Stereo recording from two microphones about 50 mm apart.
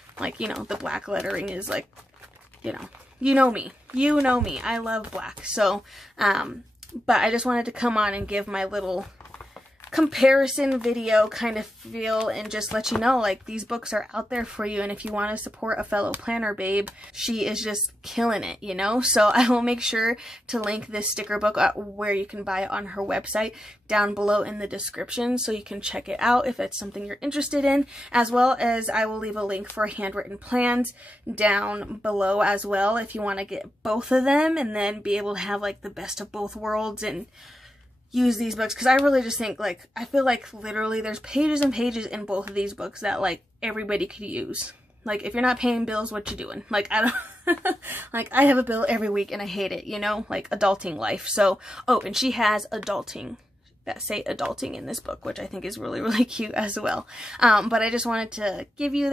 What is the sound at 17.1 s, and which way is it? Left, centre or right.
Speech, centre.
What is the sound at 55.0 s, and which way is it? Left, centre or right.
Speech, centre.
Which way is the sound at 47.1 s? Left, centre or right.
Right.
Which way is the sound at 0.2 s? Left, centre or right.
Right.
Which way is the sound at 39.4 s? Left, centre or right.
Centre.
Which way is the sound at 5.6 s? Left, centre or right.
Centre.